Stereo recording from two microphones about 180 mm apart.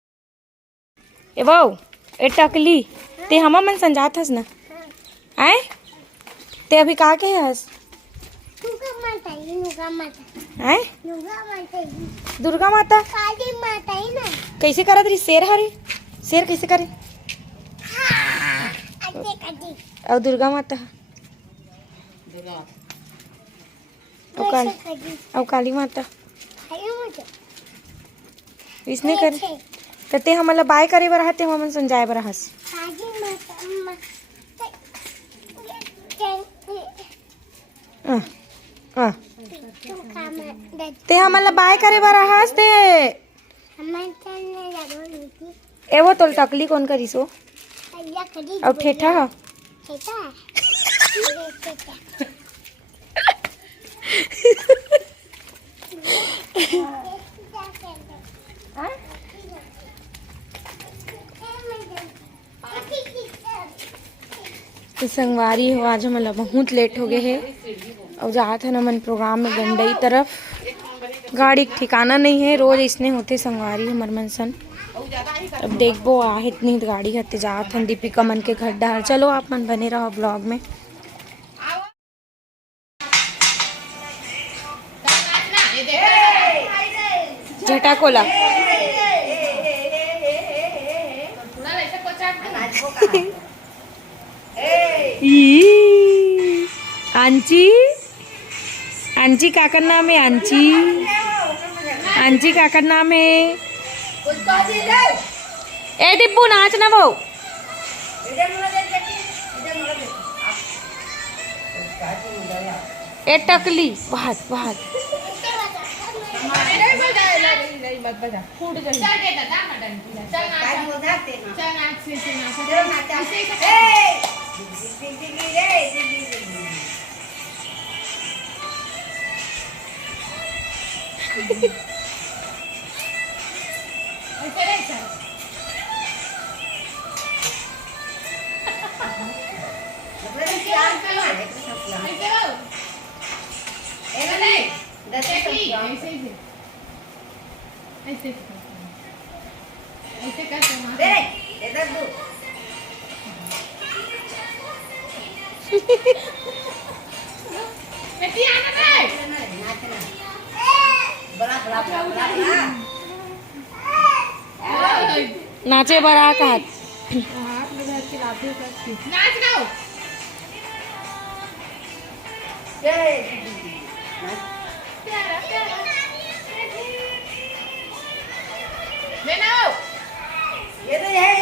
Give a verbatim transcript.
ए वाव ए टकली ते हमा मन समझात हस ना आए ते अभी का के हस आए दुर्गा माता काली माता है ना कैसे करत रही शेर हरे शेर कैसे करे और दुर्गा माता और काली और काली माता इसने करे ते हमला बाय करे बर रहते हमन समझाए बर हस आ ते हमला बाय करे बर हस ते एवो तोल टकली कौन करिसो और ठेठा हा तो संगवारी हो आज हमला बहुत लेट हो गए है और जात है ना मन प्रोग्राम में गंडई तरफ गाड़ी ठिकाना नहीं है रोज इसने होते संगवारी हमर मन सन अब देखबो आहे इतनी गाड़ी हते जात हन दीपिका मन के घर डाल चलो आप मन बने रहो ब्लॉग में झटा कोला आंची आंची काकर नाम है आंची आंची काकर नाम है ए डिब्बू नाच ना वो ए टकली बहुत बहुत ऐसे ऐसे कैसे दे इधर दो बेटी आना नहीं नाचना बड़ा बड़ा बड़ा नाचे बड़ा का हाथ में धर के लाते करती नाच ना जय प्यारा प्यारा ये तो है।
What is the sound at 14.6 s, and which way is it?
A woman's voice, 30° left (ahead or behind).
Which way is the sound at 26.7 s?
Centre (ahead or behind).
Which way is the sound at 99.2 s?
50° left (ahead or behind).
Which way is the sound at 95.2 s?
50° left (ahead or behind).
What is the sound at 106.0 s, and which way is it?
Speech, centre (ahead or behind).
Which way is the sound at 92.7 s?
15° left (ahead or behind).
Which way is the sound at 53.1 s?
5° right (ahead or behind).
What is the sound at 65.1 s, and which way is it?
A woman's voice, 20° left (ahead or behind).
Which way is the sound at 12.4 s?
20° left (ahead or behind).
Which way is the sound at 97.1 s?
50° left (ahead or behind).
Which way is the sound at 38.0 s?
15° left (ahead or behind).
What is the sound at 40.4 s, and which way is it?
Speech, centre (ahead or behind).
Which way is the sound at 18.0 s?
Centre (ahead or behind).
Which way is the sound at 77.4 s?
10° left (ahead or behind).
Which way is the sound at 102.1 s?
55° left (ahead or behind).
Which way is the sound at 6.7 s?
15° left (ahead or behind).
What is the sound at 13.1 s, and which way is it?
A child's voice, 5° right (ahead or behind).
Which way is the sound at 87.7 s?
10° left (ahead or behind).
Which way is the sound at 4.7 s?
5° right (ahead or behind).